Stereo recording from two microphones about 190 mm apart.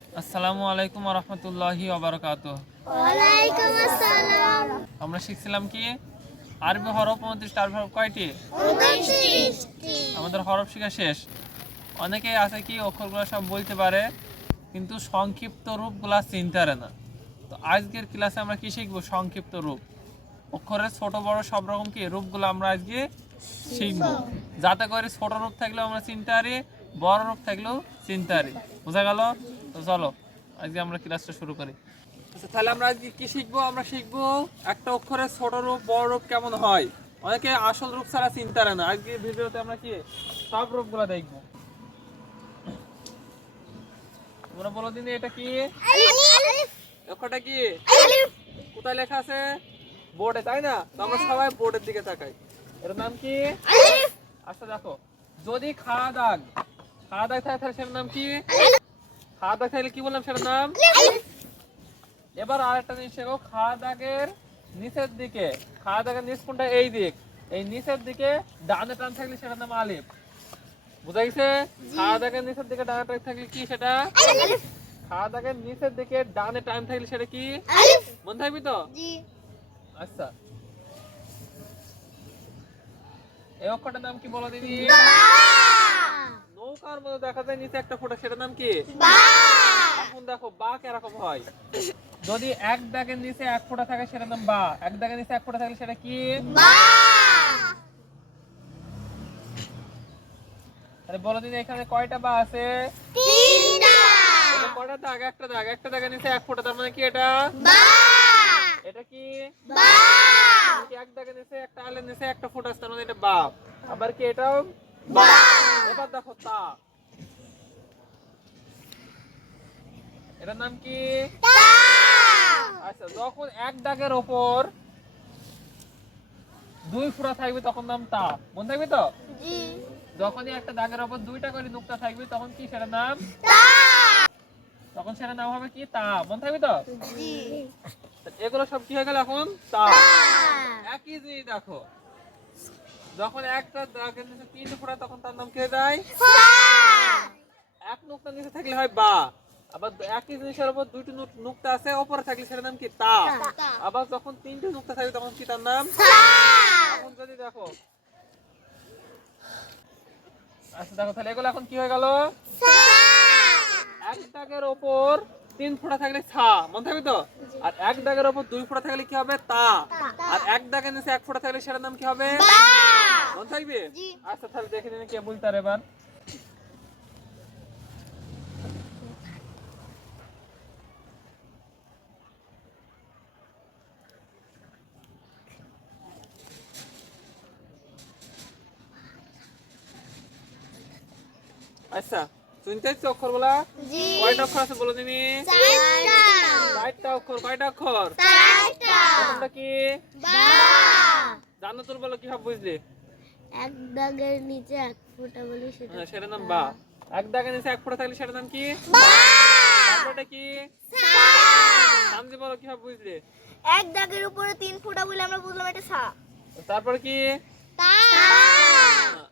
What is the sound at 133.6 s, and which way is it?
Crowd, 10° left (ahead or behind).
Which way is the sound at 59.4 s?
5° right (ahead or behind).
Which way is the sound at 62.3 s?
5° right (ahead or behind).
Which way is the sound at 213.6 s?
10° left (ahead or behind).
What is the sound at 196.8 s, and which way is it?
Speech, 10° right (ahead or behind).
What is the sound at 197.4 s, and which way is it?
Speech, 10° right (ahead or behind).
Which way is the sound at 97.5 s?
30° right (ahead or behind).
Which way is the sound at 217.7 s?
35° left (ahead or behind).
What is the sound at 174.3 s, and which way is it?
A woman's voice, 10° right (ahead or behind).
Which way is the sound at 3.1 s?
55° right (ahead or behind).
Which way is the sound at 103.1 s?
25° right (ahead or behind).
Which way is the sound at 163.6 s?
30° right (ahead or behind).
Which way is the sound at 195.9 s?
55° left (ahead or behind).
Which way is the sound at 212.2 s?
10° right (ahead or behind).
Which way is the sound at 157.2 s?
10° right (ahead or behind).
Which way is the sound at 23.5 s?
10° left (ahead or behind).